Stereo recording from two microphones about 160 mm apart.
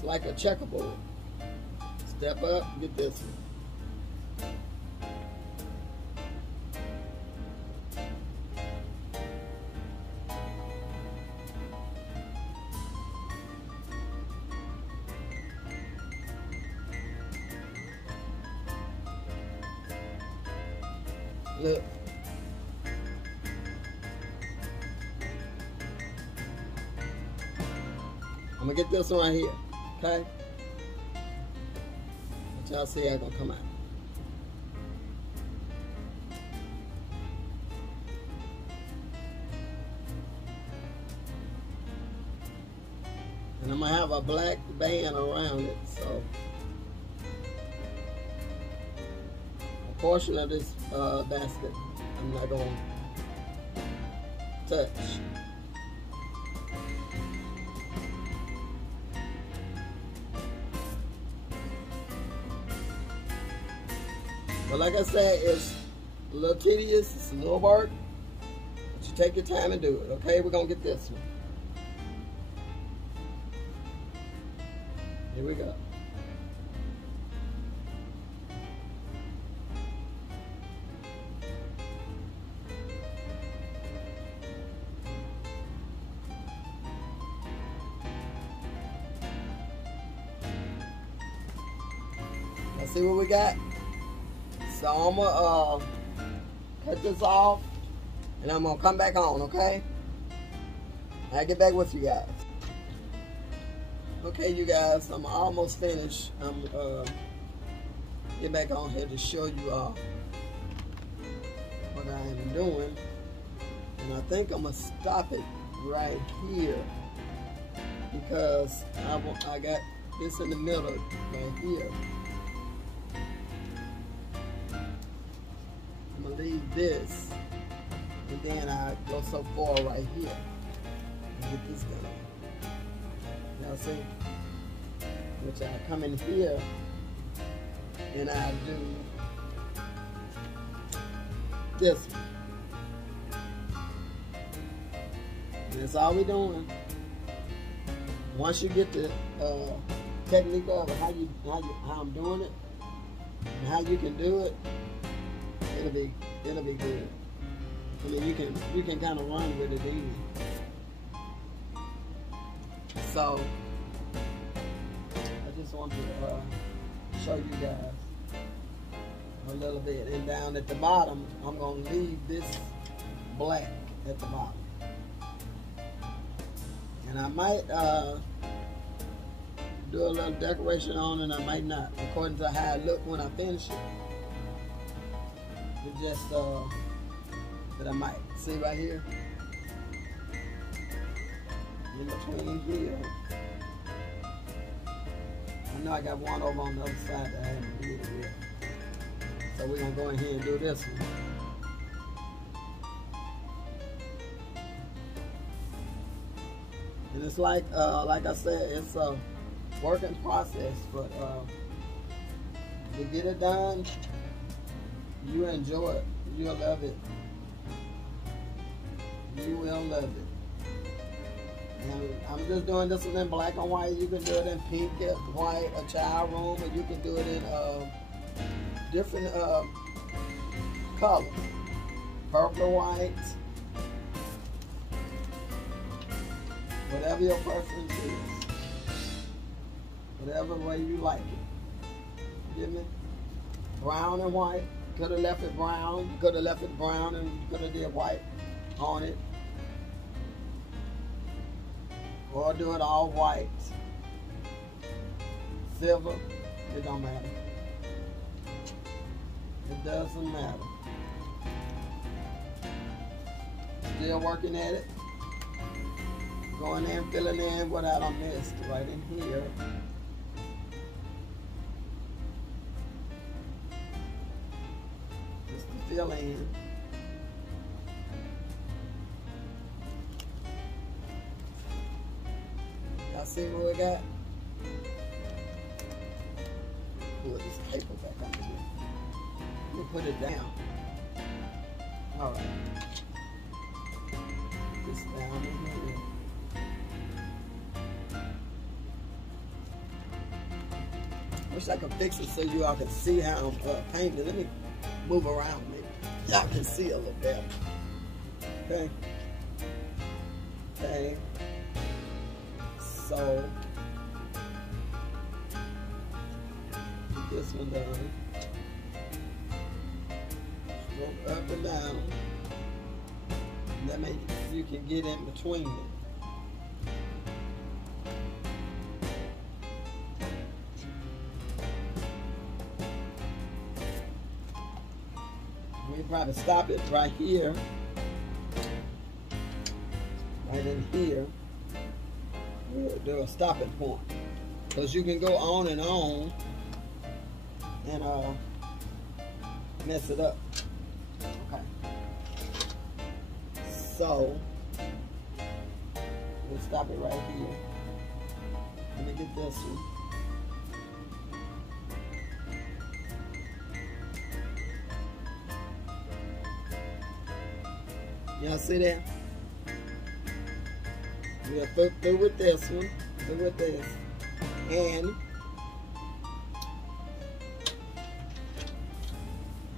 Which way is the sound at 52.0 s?
Centre (ahead or behind).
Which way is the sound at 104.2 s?
35° right (ahead or behind).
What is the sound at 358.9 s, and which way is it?
Speech, centre (ahead or behind).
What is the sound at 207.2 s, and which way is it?
Speech, 30° right (ahead or behind).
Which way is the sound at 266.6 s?
25° right (ahead or behind).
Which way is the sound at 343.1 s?
45° right (ahead or behind).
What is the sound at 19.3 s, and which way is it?
Music, centre (ahead or behind).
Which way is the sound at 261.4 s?
Centre (ahead or behind).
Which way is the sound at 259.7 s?
Centre (ahead or behind).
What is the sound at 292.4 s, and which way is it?
Speech, 5° right (ahead or behind).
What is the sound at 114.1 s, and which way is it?
A man's voice, 30° right (ahead or behind).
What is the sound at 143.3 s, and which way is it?
Music, centre (ahead or behind).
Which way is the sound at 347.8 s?
45° right (ahead or behind).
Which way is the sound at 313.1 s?
5° right (ahead or behind).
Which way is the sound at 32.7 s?
35° right (ahead or behind).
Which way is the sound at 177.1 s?
30° right (ahead or behind).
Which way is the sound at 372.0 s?
45° right (ahead or behind).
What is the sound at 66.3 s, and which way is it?
A man's voice, 35° right (ahead or behind).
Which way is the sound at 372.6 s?
Centre (ahead or behind).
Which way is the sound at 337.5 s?
Centre (ahead or behind).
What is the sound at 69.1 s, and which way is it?
A man's voice, 40° right (ahead or behind).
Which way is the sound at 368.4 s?
50° right (ahead or behind).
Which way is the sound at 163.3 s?
5° right (ahead or behind).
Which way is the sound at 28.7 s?
40° right (ahead or behind).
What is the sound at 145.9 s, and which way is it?
Speech, 30° right (ahead or behind).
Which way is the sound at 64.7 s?
35° right (ahead or behind).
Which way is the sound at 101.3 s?
30° right (ahead or behind).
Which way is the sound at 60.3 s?
Centre (ahead or behind).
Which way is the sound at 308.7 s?
45° right (ahead or behind).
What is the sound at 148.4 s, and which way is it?
Speech, 30° right (ahead or behind).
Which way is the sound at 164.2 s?
Centre (ahead or behind).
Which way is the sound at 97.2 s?
30° right (ahead or behind).